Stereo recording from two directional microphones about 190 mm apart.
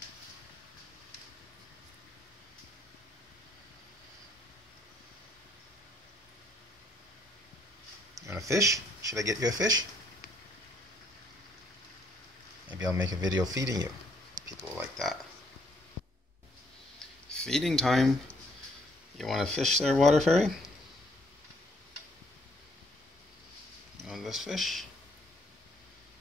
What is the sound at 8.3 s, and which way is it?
Speech, 15° right (ahead or behind).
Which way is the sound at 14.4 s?
45° right (ahead or behind).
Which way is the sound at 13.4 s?
15° right (ahead or behind).